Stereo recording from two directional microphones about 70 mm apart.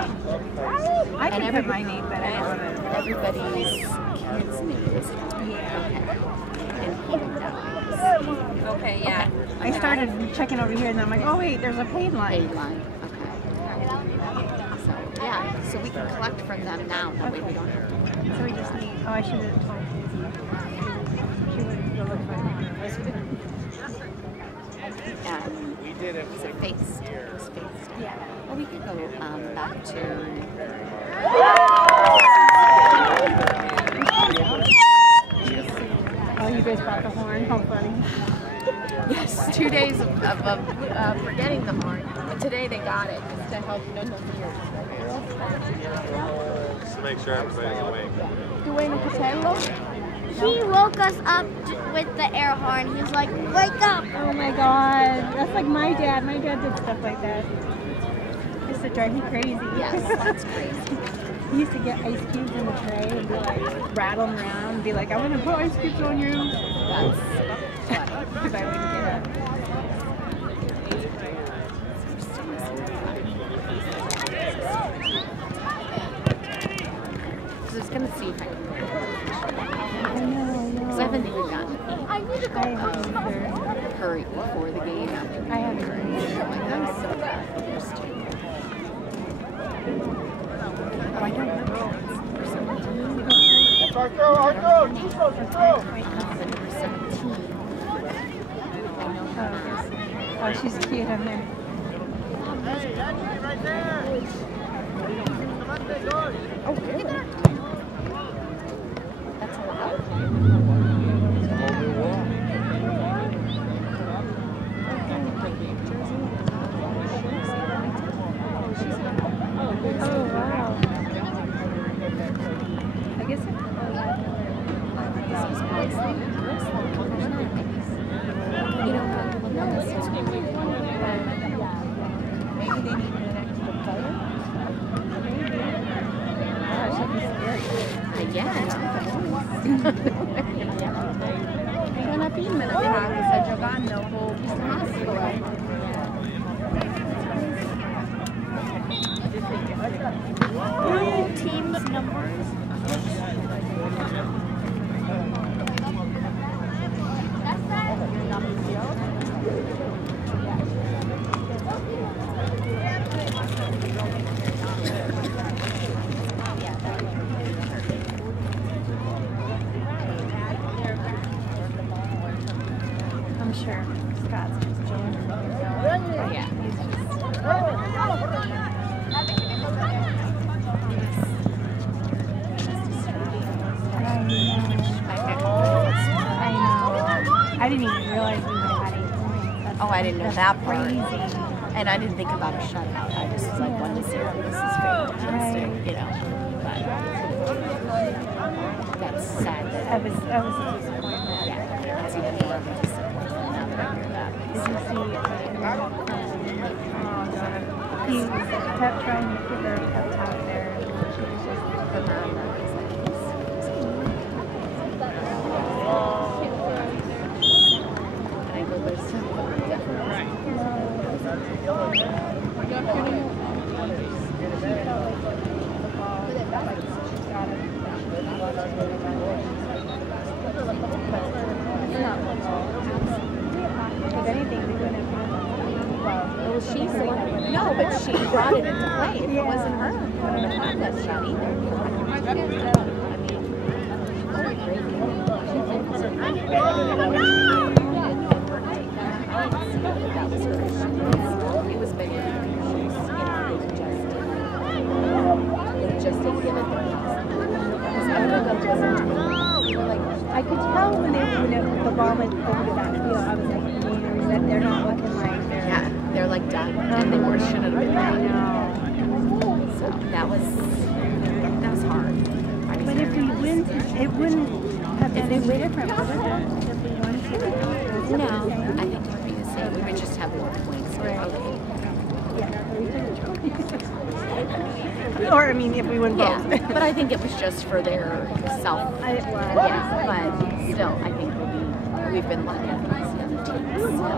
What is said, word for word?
I can put my name, but I don't know. Everybody's kids' names. Yeah. Okay. And he knows. Okay, yeah. Okay. I started checking over here, and I'm like, oh wait, there's a paid line. Paid line. Okay. So yeah, so we can collect from them now. That okay. way we don't have to. So we just need. Oh, I should have told you. She would go look for it. And we did it. Was it faced? It was faced. Yeah. Well, we could go um, back to. Oh, you guys brought the horn. How funny. Yes, two days of, of, of uh, forgetting the horn. But today they got it just to help no no fear. Just to make sure everybody's awake. Duane Patello? He woke us up with the air horn. He's like, wake up! Oh my god. That's like my dad. My dad did stuff like that. Used to drive me crazy. Yes, that's crazy. He used to get ice cubes in the tray and be like, rattle them around and be like, I want to put ice cubes on you. That's funny. Because I wouldn't get up. I was going to see if I can go. I know, because I haven't even gotten I need to go hurry before the game after the I haven't heard like, I'm so bad. Oh, I don't know. That's our throw, our throw! Defense, our throw! seventeen. Oh, oh, she's cute on there. Hey, Angie, right there! Oh, look at that! That's a lot. Oh, wow. I guess it you know, maybe they needed an extra player. Gosh, that'd be scary. Again. Non film la che sta giocando con Mascola. Teams numbers. I'm sure Scott's just chilling. Oh, yeah, he's just. I didn't even realize we would have had eight points. That's oh, I didn't know that part. Crazy. And I didn't think about a shutout. I just was like, one to zero. This is fantastic, right. You know. But that's sad. That, that was that was a disappointment. Yeah, that's even more of a disappointment. Now that I hear that. Did you see? Oh God, he kept trying to get her kept out there. She was just phenomenal. If anything, we wouldn't have well, well, she's the one. No, but she brought it into play. If yeah. It wasn't her, we wouldn't have had that shot either. It was big. Just to give it the I could tell when they when it, the ball went over the backfield, I was like, man, that they're not looking like they're yeah, they're like done, and they were shouldn't have been done. So that was that was hard. But if we win, it wouldn't have been any different, would it? If we won to no, I think it would be the same. We would just have more points. Right. Okay. Yeah. Or I mean, if we win both. Yeah, but I think it was just for their self. I, well, yeah, but still, I think we'll be, we've been lucky.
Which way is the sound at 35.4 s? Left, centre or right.
Left.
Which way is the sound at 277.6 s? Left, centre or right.
Left.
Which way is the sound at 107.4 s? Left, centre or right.
Centre.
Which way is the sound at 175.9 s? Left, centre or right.
Centre.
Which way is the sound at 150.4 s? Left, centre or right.
Centre.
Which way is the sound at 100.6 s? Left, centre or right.
Left.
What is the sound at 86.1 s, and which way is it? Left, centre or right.
Chatter, centre.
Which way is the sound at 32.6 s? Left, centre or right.
Centre.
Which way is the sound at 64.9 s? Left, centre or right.
Left.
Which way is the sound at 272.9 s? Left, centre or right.
Left.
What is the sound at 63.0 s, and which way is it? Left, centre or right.
Speech, left.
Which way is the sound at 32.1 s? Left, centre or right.
Centre.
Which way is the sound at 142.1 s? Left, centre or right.
Left.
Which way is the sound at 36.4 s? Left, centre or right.
Left.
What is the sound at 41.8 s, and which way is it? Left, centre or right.
Speech, centre.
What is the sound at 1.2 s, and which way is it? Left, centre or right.
A woman's voice, centre.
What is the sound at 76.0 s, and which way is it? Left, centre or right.
Basketball bounce, centre.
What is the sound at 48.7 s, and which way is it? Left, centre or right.
Speech, left.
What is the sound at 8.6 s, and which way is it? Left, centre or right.
A woman's voice, left.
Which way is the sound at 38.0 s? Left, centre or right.
Centre.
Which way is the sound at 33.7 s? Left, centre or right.
Centre.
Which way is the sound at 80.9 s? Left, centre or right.
Left.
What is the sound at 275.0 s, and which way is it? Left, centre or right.
A woman's voice, centre.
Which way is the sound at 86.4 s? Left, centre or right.
Centre.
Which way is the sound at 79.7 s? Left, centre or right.
Centre.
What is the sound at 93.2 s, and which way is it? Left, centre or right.
Fire alarm, centre.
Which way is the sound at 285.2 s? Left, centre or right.
Centre.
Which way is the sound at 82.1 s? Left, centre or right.
Centre.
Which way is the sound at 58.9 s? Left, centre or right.
Centre.